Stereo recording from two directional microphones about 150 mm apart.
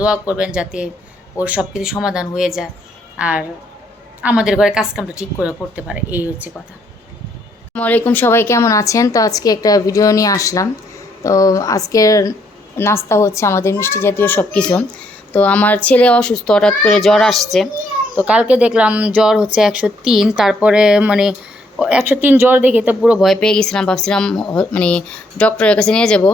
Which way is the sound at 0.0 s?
5° right (ahead or behind).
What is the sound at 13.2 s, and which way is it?
A child's voice, 20° left (ahead or behind).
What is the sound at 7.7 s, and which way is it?
A woman's voice, 10° left (ahead or behind).